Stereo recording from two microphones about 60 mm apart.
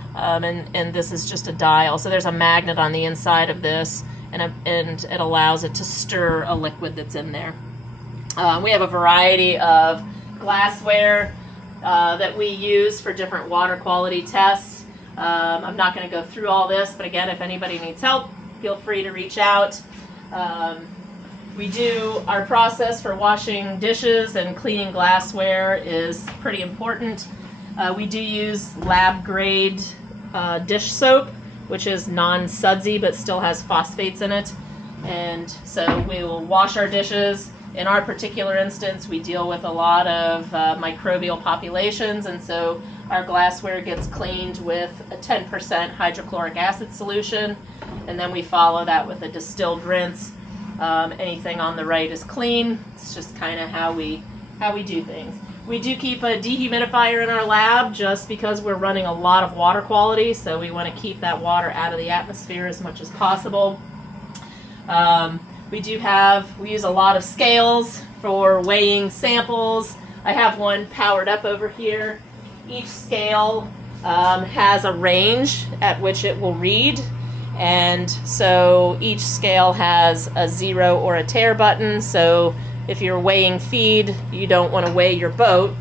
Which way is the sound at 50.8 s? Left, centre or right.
Centre.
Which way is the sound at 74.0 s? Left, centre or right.
Centre.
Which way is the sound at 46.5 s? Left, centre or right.
Centre.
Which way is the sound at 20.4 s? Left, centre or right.
Centre.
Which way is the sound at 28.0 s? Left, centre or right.
Centre.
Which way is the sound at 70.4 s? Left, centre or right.
Left.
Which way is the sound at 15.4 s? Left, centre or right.
Centre.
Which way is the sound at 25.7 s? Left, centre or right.
Centre.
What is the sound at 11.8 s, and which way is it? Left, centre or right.
Speech, left.